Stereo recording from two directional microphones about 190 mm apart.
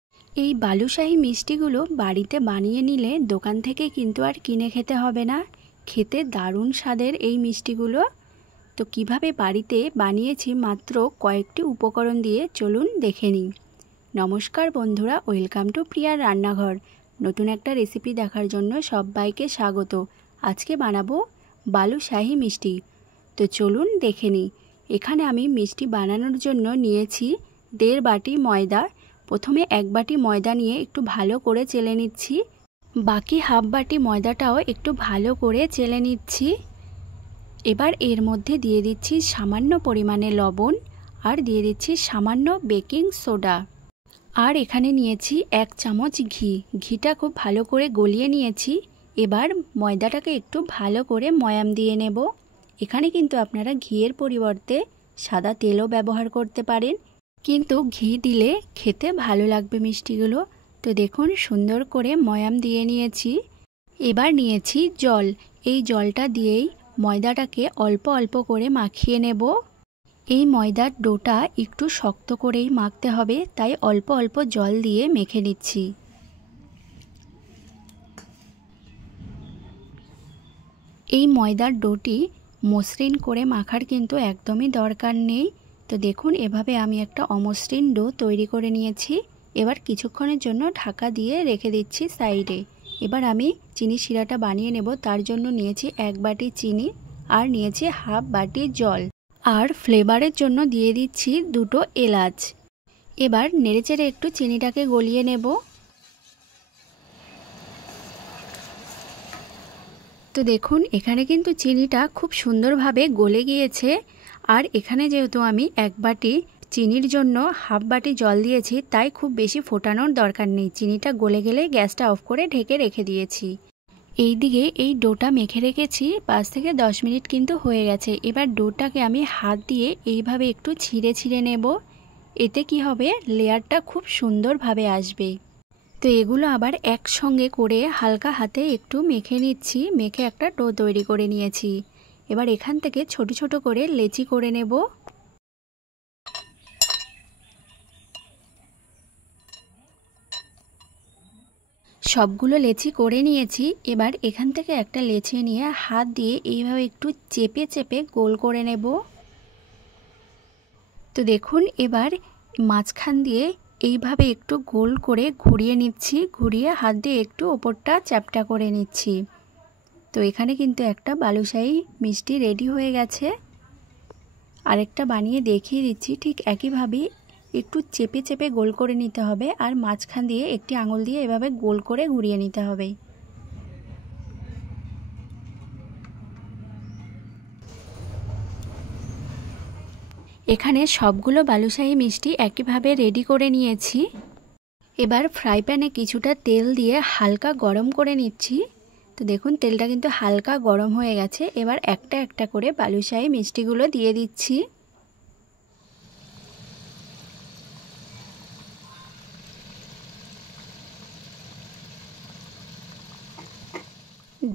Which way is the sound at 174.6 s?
45° right (ahead or behind).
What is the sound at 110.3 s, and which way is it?
Speech, 50° right (ahead or behind).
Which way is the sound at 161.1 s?
45° right (ahead or behind).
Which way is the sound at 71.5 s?
45° right (ahead or behind).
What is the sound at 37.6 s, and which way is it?
A woman's voice, 50° right (ahead or behind).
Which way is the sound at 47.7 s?
45° right (ahead or behind).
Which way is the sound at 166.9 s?
50° right (ahead or behind).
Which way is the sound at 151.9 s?
50° right (ahead or behind).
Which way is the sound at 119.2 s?
50° right (ahead or behind).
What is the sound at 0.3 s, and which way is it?
Speech, 50° right (ahead or behind).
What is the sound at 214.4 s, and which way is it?
Speech, 40° right (ahead or behind).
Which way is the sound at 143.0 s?
50° right (ahead or behind).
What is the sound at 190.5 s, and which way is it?
A woman's voice, 55° right (ahead or behind).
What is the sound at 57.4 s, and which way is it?
Speech, 55° right (ahead or behind).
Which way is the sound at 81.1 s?
45° right (ahead or behind).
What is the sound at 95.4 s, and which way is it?
Speech, 45° right (ahead or behind).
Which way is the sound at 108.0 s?
20° left (ahead or behind).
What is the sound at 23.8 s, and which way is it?
A woman's voice, 45° right (ahead or behind).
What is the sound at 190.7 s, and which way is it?
A woman's voice, 55° right (ahead or behind).